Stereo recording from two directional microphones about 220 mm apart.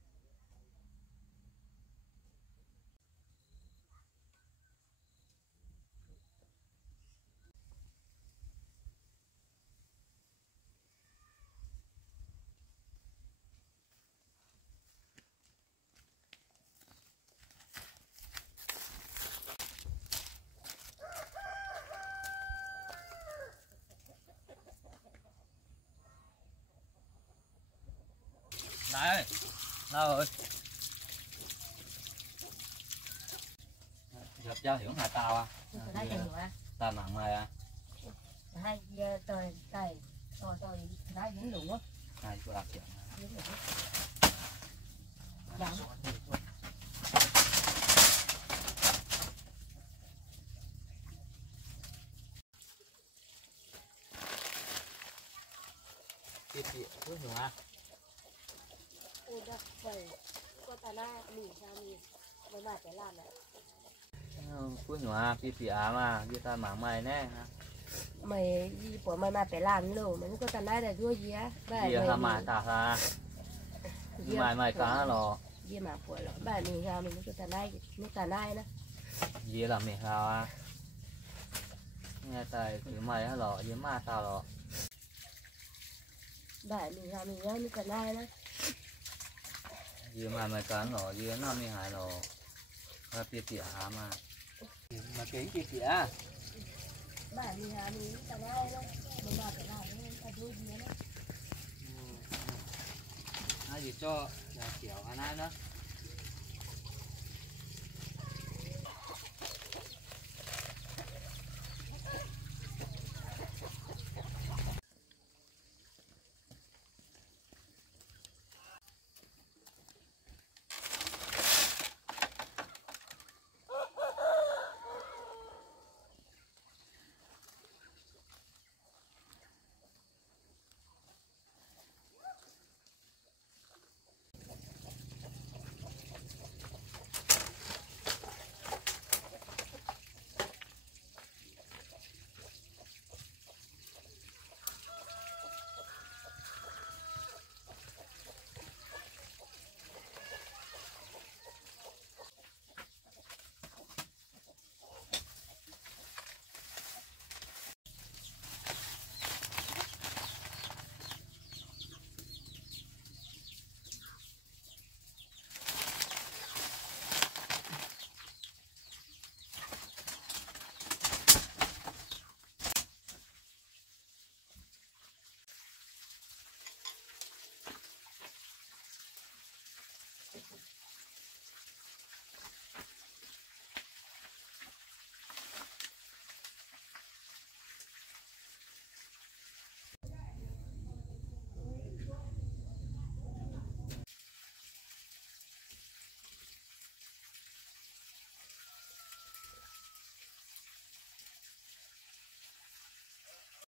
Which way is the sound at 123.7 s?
15° left (ahead or behind).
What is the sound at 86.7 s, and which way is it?
Speech, centre (ahead or behind).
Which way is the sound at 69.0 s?
5° right (ahead or behind).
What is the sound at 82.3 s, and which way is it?
Speech, 5° right (ahead or behind).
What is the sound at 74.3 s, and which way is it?
Speech, 10° right (ahead or behind).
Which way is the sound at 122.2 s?
10° right (ahead or behind).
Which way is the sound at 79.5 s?
10° right (ahead or behind).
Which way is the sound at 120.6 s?
5° right (ahead or behind).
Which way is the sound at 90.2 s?
5° left (ahead or behind).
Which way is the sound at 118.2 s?
25° right (ahead or behind).